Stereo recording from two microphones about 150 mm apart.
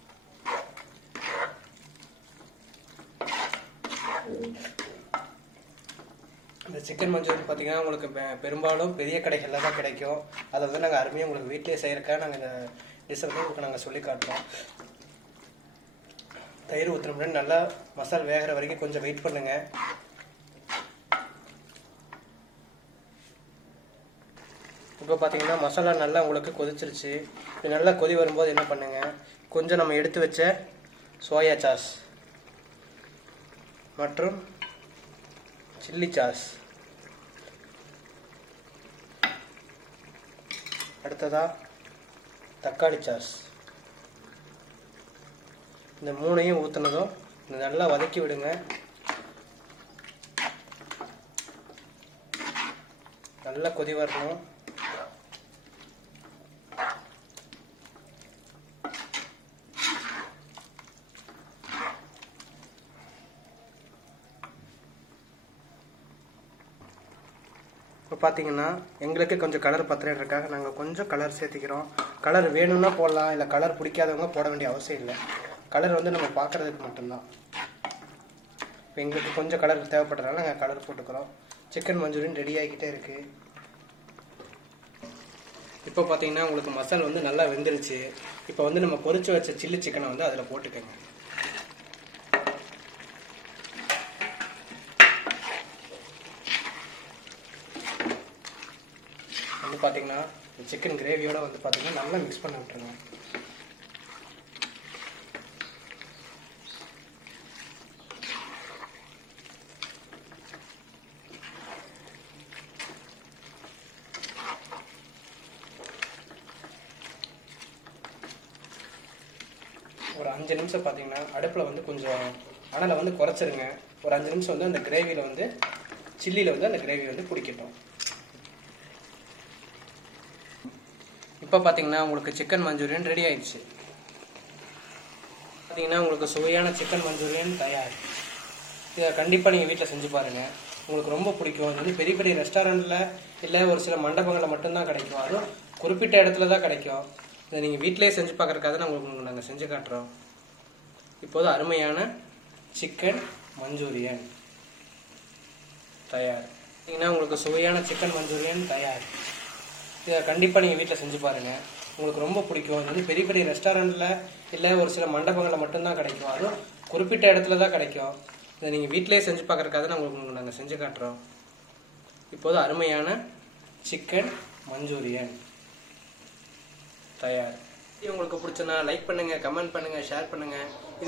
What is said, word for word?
இந்த chicken Manchurian பார்த்தீங்கன்னா உங்களுக்கு பெரும்பாலும் பெரிய கடைகளில் தான் கிடைக்கும். அதை வந்து நாங்கள் அருமையாக உங்களுக்கு வீட்டிலே செய்கிறக்காக நாங்கள் இந்த டிஷ்ஷை வந்து உங்களுக்கு நாங்கள் சொல்லி காட்டுறோம். தயிர் ஊற்றுற முன்னாடி நல்லா மசாலா வேகிற வரைக்கும் கொஞ்சம் வெயிட் பண்ணுங்கள். இப்போ பார்த்தீங்கன்னா மசாலா நல்லா உங்களுக்கு கொதிச்சிருச்சு. இது நல்லா கொதி வரும்போது என்ன பண்ணுங்கள், கொஞ்சம் நம்ம எடுத்து வச்ச சோயா சாஸ் மற்றும் சில்லி சாஸ், அடுத்ததா தக்காளி சாஸ், இந்த மூணையும் ஊற்றுனதும் நல்லா வதக்கி விடுங்க. நல்லா கொதி வரணும். இப்போ பார்த்தீங்கன்னா எங்களுக்கு கொஞ்சம் கலர் பத்திரக்காக நாங்கள் கொஞ்சம் கலர் சேர்த்துக்கிறோம். கலர் வேணும்னா போடலாம், இல்லை கலர் பிடிக்காதவங்க போட வேண்டிய அவசியம் இல்லை. கலர் வந்து நம்ம பார்க்குறதுக்கு மட்டும்தான். இப்போ எங்களுக்கு கொஞ்சம் கலர் தேவைப்படுறதுனால நாங்கள் கலர் போட்டுக்கிறோம். சிக்கன் மஞ்சூரியன் ரெடி ஆகிக்கிட்டே இருக்குது. இப்போ பார்த்தீங்கன்னா உங்களுக்கு மசாலா வந்து நல்லா வெந்துருச்சு. இப்போ வந்து நம்ம பொரிச்சு வச்ச சில்லி சிக்கனை வந்து அதில் போட்டுக்கோங்க. வந்து பார்த்தீங்கன்னா சிக்கன் கிரேவியோட வந்து பார்த்தீங்கன்னா நல்லா மிக்ஸ் பண்ணி விட்டுருங்க. ஒரு அஞ்சு நிமிஷம் பார்த்தீங்கன்னா அடுப்பில் வந்து கொஞ்சம் அனலை வந்து குறைச்சிருங்க. ஒரு அஞ்சு நிமிஷம் வந்து அந்த கிரேவியில் வந்து சில்லியில் வந்து அந்த கிரேவி வந்து பிடிக்கட்டும். இப்போ பார்த்தீங்கன்னா உங்களுக்கு சிக்கன் மஞ்சூரியன் ரெடி ஆயிடுச்சு. பார்த்தீங்கன்னா உங்களுக்கு சுவையான சிக்கன் மஞ்சூரியன் தயார். இதை கண்டிப்பாக நீங்கள் வீட்டில் செஞ்சு பாருங்கள், உங்களுக்கு ரொம்ப பிடிக்கும். அது வந்து பெரிய பெரிய ரெஸ்டாரண்ட்டில் இல்லை ஒரு சில மண்டபங்களில் மட்டும்தான் கிடைக்கும், அதுவும் குறிப்பிட்ட இடத்துல தான் கிடைக்கும். இதை நீங்கள் வீட்டிலே செஞ்சு பார்க்குறதுக்காக தான் உங்களுக்கு நாங்கள் செஞ்சு காட்டுறோம். இப்போது அருமையான சிக்கன் மஞ்சூரியன் தயார். பார்த்தீங்கன்னா உங்களுக்கு சுவையான சிக்கன் மஞ்சூரியன் தயார். இதை கண்டிப்பாக நீங்கள் வீட்டில் செஞ்சு பாருங்கள், உங்களுக்கு ரொம்ப பிடிக்கும். அது வந்து பெரிய பெரிய ரெஸ்டாரண்ட்டில் இல்லை ஒரு சில மண்டபங்களில் மட்டும்தான் கிடைக்கும், அதுவும் குறிப்பிட்ட இடத்துல தான் கிடைக்கும். இதை நீங்கள் வீட்டிலே செஞ்சு பார்க்குறதுக்காக தான் உங்களுக்கு நாங்கள் செஞ்சு காட்டுறோம். இப்போது அருமையான சிக்கன் மஞ்சூரியன் தயார். உங்களுக்கு பிடிச்சனா லைக் பண்ணுங்கள், கமெண்ட் பண்ணுங்கள், ஷேர் பண்ணுங்கள்.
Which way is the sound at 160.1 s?
50° right (ahead or behind).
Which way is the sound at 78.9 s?
25° right (ahead or behind).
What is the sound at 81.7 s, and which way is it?
Speech, 30° right (ahead or behind).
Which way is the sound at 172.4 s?
35° right (ahead or behind).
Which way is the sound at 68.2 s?
15° right (ahead or behind).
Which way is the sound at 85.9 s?
45° right (ahead or behind).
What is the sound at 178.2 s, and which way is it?
Speech, 5° right (ahead or behind).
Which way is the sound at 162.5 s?
45° right (ahead or behind).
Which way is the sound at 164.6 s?
50° right (ahead or behind).